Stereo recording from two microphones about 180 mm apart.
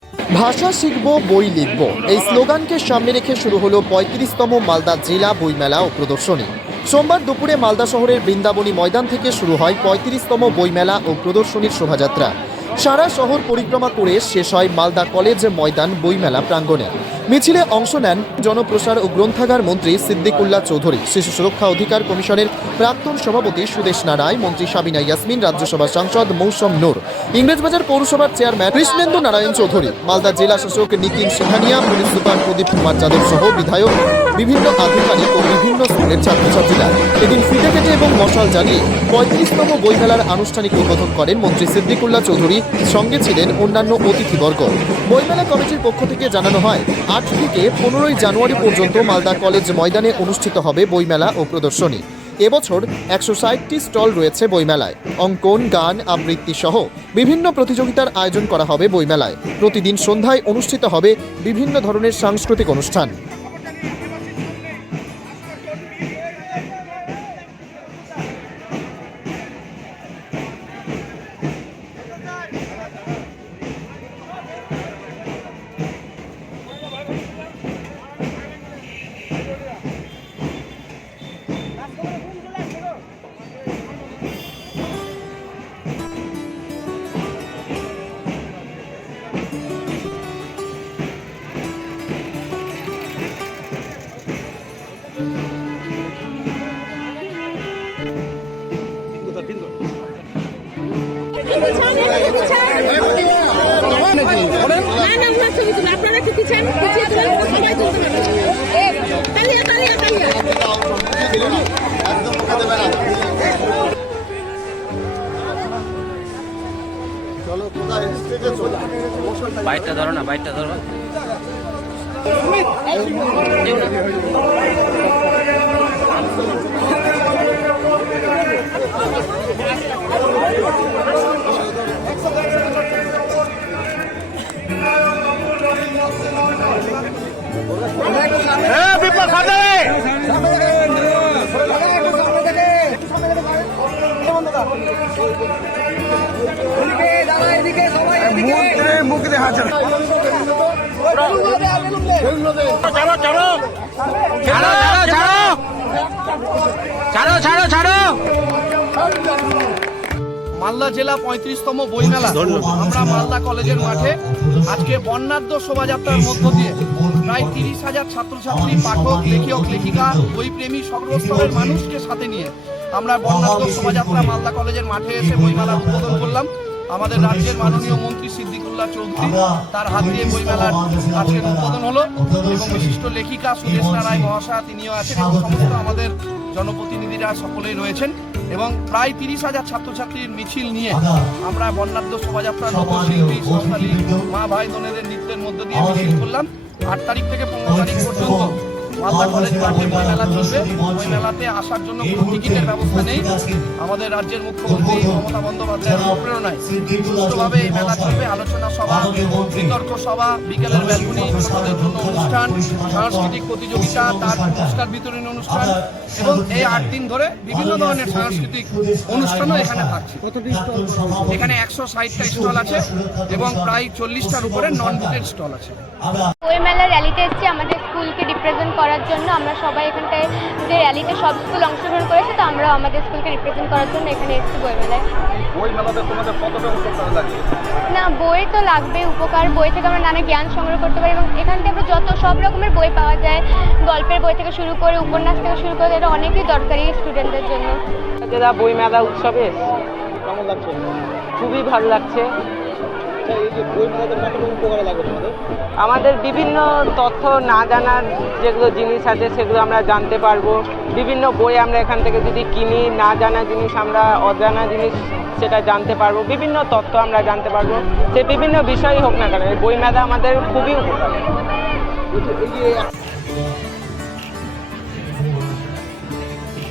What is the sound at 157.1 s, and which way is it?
A man's voice, centre (ahead or behind).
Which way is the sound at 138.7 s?
5° left (ahead or behind).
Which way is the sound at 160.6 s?
Centre (ahead or behind).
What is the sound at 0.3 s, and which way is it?
Speech, centre (ahead or behind).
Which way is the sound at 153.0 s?
5° left (ahead or behind).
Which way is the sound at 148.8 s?
15° left (ahead or behind).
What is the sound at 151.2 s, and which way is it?
Speech, 25° left (ahead or behind).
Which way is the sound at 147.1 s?
65° left (ahead or behind).